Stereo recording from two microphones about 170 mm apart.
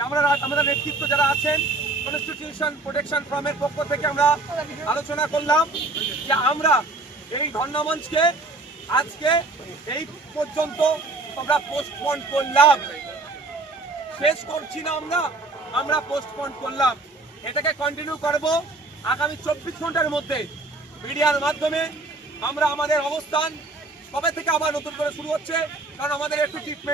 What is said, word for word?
আমরা আমাদের নেতৃত্ব যারা আছেন কনস্টিটিউশন প্রোটেকশন ফোরামের পক্ষ থেকে আমরা আলোচনা করলাম যে আমরা এই ধর্ণামঞ্চকে আজকে এই পর্যন্ত আমরা পোস্টপোন করলাম, শেষ করছি না, আমরা আমরা পোস্টপোন করলাম, এটাকে কন্টিনিউ করব। আগামী চব্বিশ ঘন্টার মধ্যে মিডিয়ার মাধ্যমে আমরা আমাদের অবস্থান কবে থেকে আবার নতুন করে শুরু হচ্ছে, কারণ আমাদের একটু ট্রিটমেন্ট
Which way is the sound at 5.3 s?
25° left (ahead or behind).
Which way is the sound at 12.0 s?
15° left (ahead or behind).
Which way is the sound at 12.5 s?
30° left (ahead or behind).